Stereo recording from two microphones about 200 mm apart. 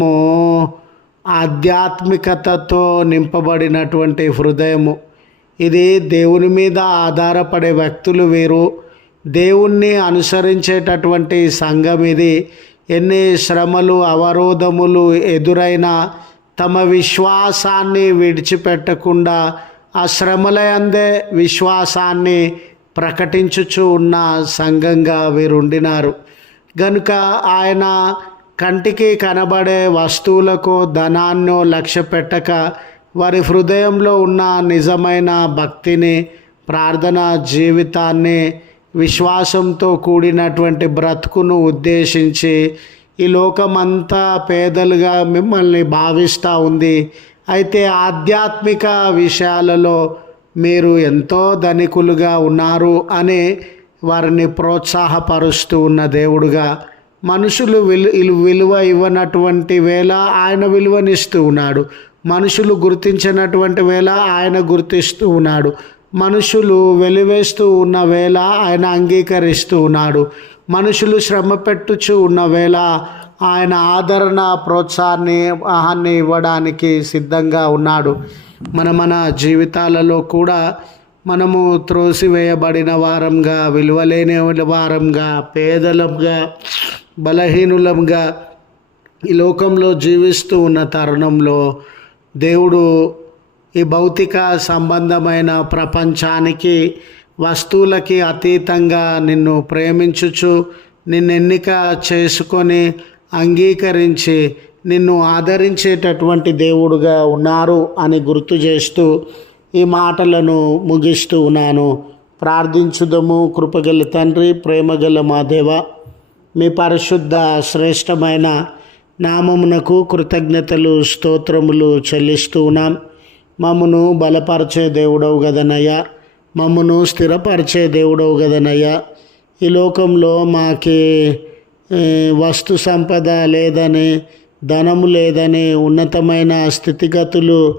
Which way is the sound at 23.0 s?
45° left (ahead or behind).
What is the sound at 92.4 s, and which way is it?
A man's voice, 50° left (ahead or behind).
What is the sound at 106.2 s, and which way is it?
Speech, 30° left (ahead or behind).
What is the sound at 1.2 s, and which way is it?
Speech, 45° left (ahead or behind).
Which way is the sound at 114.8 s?
35° left (ahead or behind).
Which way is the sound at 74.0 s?
25° left (ahead or behind).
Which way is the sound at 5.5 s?
40° left (ahead or behind).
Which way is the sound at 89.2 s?
60° left (ahead or behind).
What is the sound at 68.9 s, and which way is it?
A man's voice, 40° left (ahead or behind).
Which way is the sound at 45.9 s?
45° left (ahead or behind).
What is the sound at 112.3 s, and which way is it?
Speech, 25° left (ahead or behind).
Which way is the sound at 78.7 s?
50° left (ahead or behind).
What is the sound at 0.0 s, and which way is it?
Mantra, 40° left (ahead or behind).